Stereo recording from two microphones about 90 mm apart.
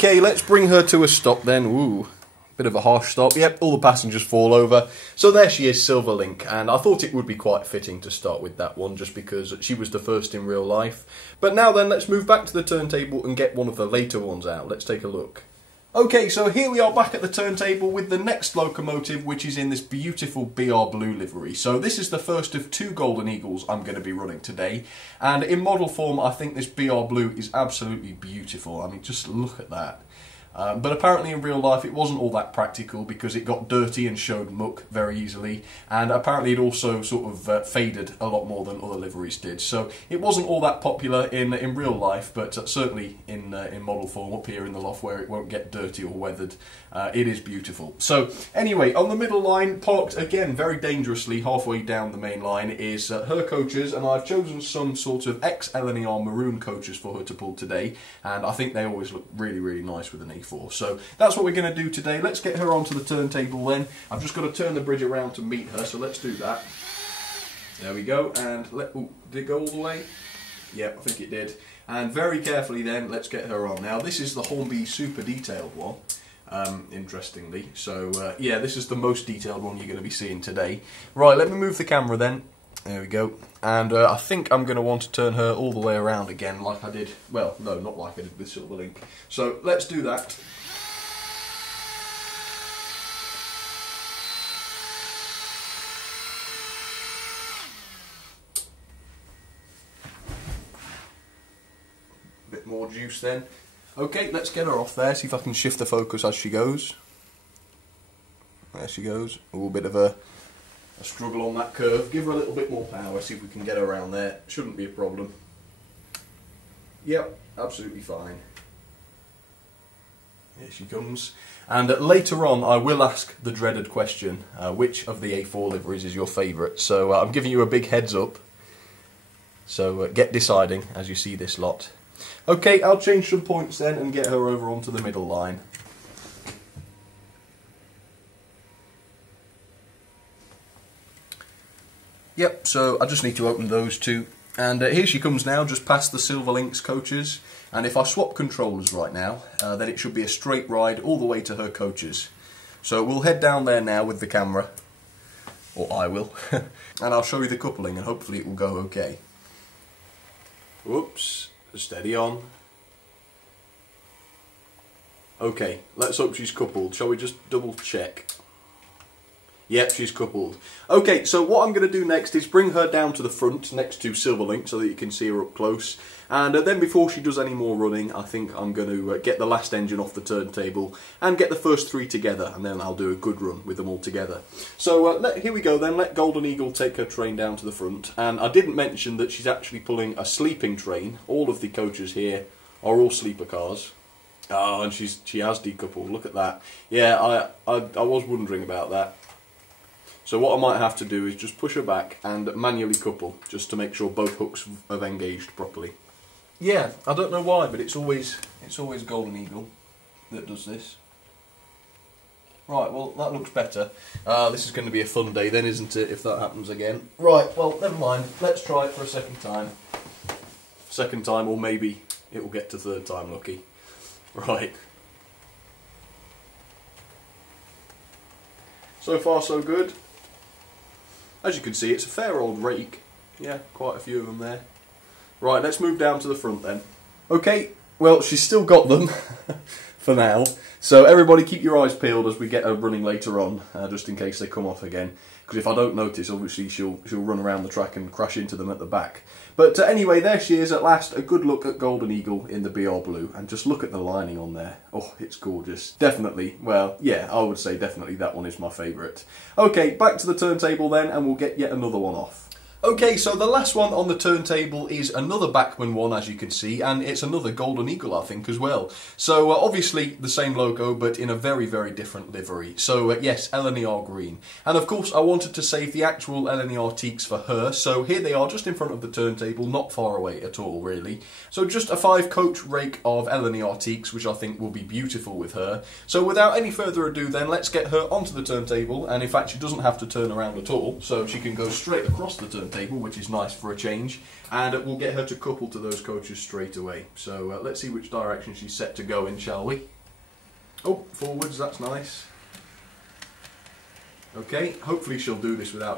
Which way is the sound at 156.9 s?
45° left (ahead or behind).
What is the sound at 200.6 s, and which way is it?
Speech, 15° left (ahead or behind).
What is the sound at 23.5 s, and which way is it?
Speech, 5° right (ahead or behind).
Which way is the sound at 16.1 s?
35° right (ahead or behind).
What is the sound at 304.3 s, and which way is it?
Speech, 10° right (ahead or behind).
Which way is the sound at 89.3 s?
5° right (ahead or behind).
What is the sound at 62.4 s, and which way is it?
Speech, 35° right (ahead or behind).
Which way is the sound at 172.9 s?
20° left (ahead or behind).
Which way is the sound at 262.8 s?
10° right (ahead or behind).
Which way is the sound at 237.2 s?
30° right (ahead or behind).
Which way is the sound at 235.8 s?
10° right (ahead or behind).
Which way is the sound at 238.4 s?
45° right (ahead or behind).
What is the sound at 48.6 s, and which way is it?
Speech, 25° right (ahead or behind).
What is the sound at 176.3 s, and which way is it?
Speech, centre (ahead or behind).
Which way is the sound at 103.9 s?
50° right (ahead or behind).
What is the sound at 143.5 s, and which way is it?
Speech, 20° left (ahead or behind).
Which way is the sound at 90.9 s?
5° right (ahead or behind).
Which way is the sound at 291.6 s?
50° right (ahead or behind).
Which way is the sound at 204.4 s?
25° left (ahead or behind).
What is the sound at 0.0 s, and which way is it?
Speech, 25° right (ahead or behind).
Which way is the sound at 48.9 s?
Centre (ahead or behind).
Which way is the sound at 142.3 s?
40° left (ahead or behind).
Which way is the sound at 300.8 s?
Centre (ahead or behind).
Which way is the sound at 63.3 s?
30° right (ahead or behind).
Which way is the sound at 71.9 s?
5° right (ahead or behind).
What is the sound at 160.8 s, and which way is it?
Speech, 15° left (ahead or behind).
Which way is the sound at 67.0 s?
15° right (ahead or behind).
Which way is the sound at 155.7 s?
25° left (ahead or behind).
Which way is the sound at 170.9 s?
10° right (ahead or behind).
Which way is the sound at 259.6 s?
25° right (ahead or behind).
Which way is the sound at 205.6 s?
Centre (ahead or behind).